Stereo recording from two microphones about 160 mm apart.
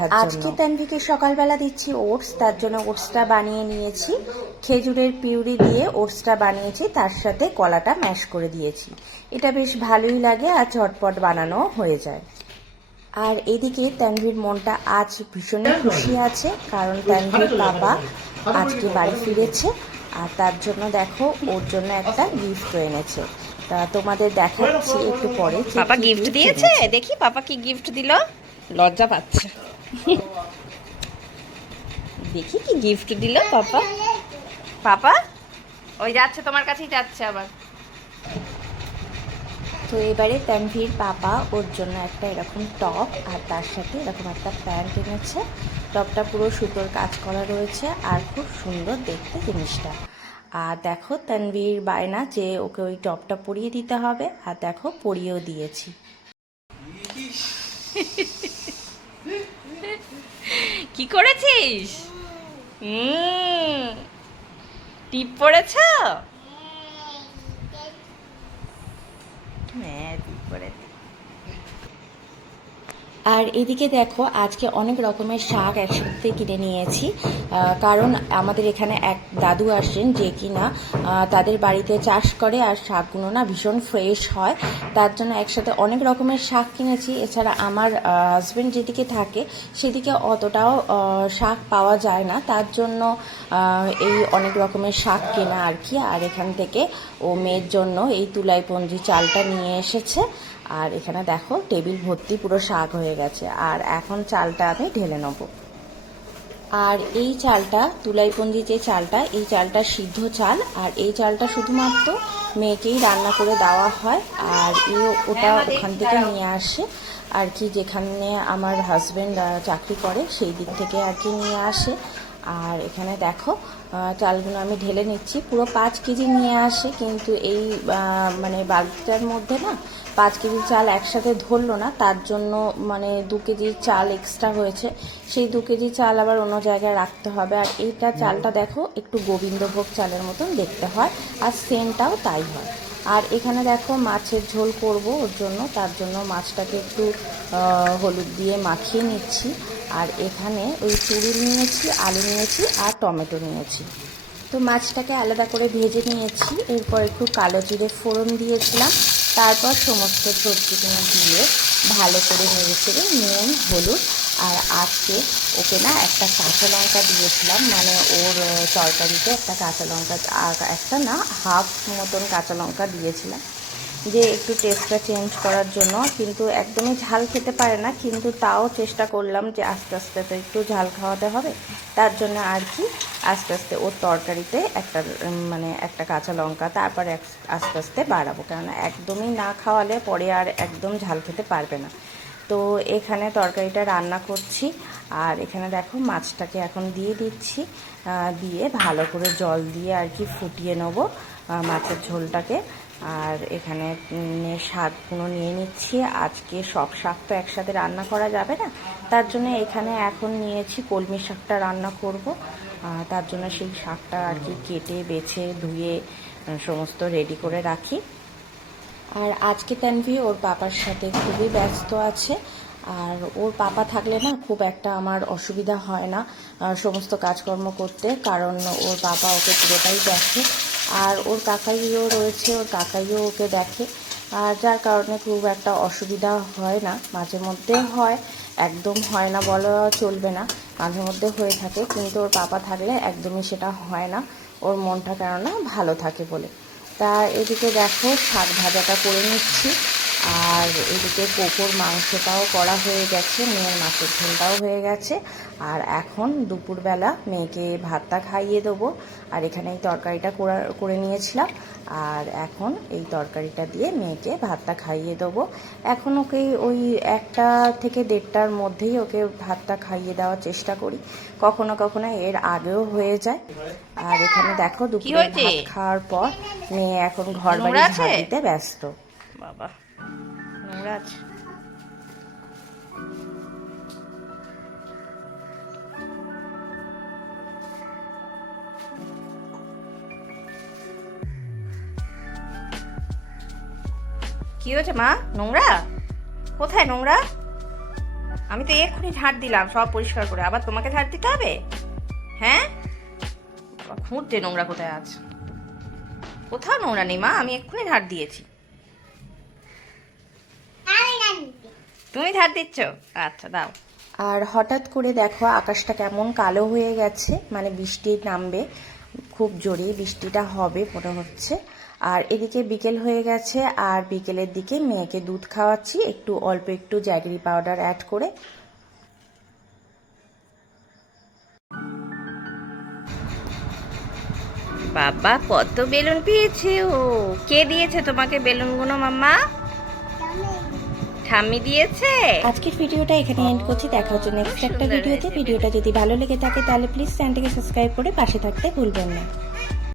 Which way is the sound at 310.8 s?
10° left (ahead or behind).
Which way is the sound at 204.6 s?
15° right (ahead or behind).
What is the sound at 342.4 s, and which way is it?
A woman's voice, 40° right (ahead or behind).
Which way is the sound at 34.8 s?
15° left (ahead or behind).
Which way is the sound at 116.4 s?
30° right (ahead or behind).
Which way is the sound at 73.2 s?
40° right (ahead or behind).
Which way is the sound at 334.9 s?
5° left (ahead or behind).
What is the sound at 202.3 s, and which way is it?
A woman's voice, 10° right (ahead or behind).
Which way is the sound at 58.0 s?
5° right (ahead or behind).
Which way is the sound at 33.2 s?
45° left (ahead or behind).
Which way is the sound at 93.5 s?
30° right (ahead or behind).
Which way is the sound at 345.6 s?
40° right (ahead or behind).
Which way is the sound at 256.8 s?
20° right (ahead or behind).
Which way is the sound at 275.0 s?
5° left (ahead or behind).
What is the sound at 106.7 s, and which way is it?
A woman's voice, 30° right (ahead or behind).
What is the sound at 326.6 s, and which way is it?
Speech, 15° right (ahead or behind).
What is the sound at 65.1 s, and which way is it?
A woman's voice, 5° left (ahead or behind).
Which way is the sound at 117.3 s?
30° right (ahead or behind).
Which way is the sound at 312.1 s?
5° left (ahead or behind).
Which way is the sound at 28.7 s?
50° left (ahead or behind).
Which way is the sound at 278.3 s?
20° right (ahead or behind).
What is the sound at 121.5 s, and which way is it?
A woman's voice, 30° right (ahead or behind).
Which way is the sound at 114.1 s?
35° right (ahead or behind).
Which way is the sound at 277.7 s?
5° left (ahead or behind).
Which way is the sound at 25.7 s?
10° left (ahead or behind).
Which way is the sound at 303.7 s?
Centre (ahead or behind).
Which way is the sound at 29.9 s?
50° left (ahead or behind).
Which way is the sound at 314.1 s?
25° right (ahead or behind).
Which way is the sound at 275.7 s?
15° right (ahead or behind).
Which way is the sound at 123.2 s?
30° right (ahead or behind).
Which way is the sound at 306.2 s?
Centre (ahead or behind).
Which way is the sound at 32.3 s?
90° left.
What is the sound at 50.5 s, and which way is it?
A woman's voice, 15° right (ahead or behind).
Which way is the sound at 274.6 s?
20° right (ahead or behind).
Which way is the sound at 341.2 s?
5° left (ahead or behind).